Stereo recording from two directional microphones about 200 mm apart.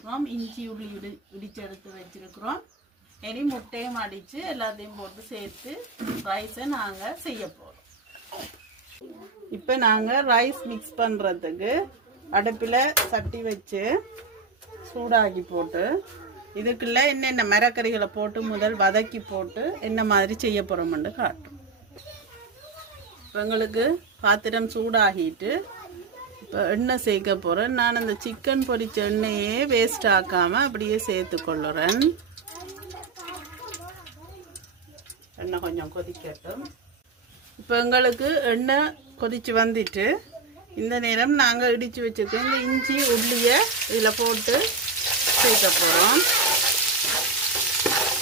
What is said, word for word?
இஞ்சி உள்ளி இடி இடித்து எடுத்து வச்சுருக்குறோம். இனி முட்டையும் அடித்து எல்லாத்தையும் போட்டு சேர்த்து ரைஸை நாங்கள் செய்ய போகிறோம். இப்போ நாங்கள் ரைஸ் மிக்ஸ் பண்ணுறதுக்கு அடுப்பில் சட்டி வச்சு சூடாக்கி போட்டு இதுக்குள்ளே என்னென்ன மரக்கறிகளை போட்டு முதல் வதக்கி போட்டு என்ன மாதிரி செய்ய போகிறோம்னு காட்டும். எங்களுக்கு பாத்திரம் சூடாகிட்டு இப்போ எண்ணெய் சேர்க்க போகிறேன். நான் அந்த சிக்கன் பொரிச்ச எண்ணெயே வேஸ்ட் ஆக்காமல் அப்படியே சேர்த்து கொள்ளுறேன். எண்ணெய் கொஞ்சம் கொதிக்கட்டும். இப்போ எங்களுக்கு எண்ணெய் கொதித்து வந்துட்டு இந்த நேரம் நாங்கள் இடித்து வச்சுருக்கோம் இந்த இஞ்சி உள்ளியை இதில் போட்டு சேர்க்க போகிறோம்.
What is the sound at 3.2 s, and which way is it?
Speech, 5° right (ahead or behind).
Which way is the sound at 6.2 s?
Centre (ahead or behind).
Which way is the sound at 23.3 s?
60° right (ahead or behind).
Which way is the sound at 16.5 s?
55° right (ahead or behind).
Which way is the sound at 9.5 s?
45° right (ahead or behind).